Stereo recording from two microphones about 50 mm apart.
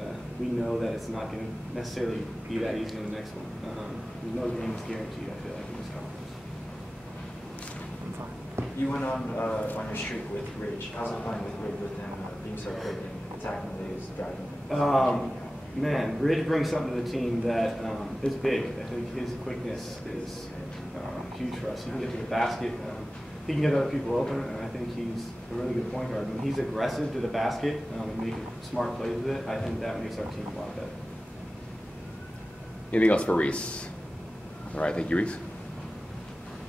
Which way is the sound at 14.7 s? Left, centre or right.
Centre.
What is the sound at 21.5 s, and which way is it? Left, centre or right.
A man's voice, centre.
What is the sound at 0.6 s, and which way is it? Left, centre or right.
A man's voice, centre.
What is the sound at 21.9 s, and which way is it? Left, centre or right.
A man's voice, centre.